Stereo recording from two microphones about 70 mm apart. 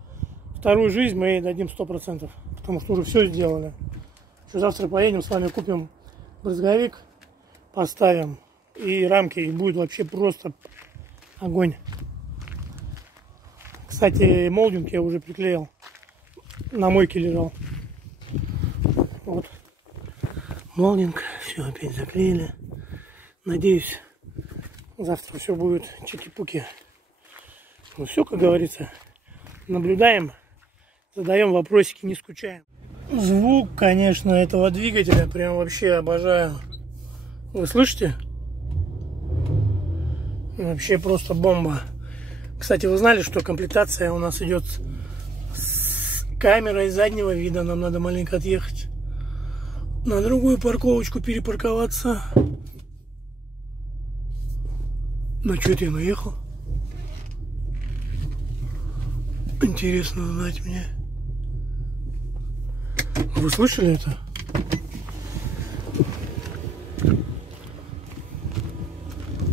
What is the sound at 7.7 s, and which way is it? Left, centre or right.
Speech, right.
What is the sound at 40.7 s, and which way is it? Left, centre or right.
Speech, right.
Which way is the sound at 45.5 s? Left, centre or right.
Right.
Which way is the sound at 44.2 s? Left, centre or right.
Right.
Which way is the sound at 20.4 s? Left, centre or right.
Centre.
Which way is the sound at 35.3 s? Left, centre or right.
Right.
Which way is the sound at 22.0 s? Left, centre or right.
Right.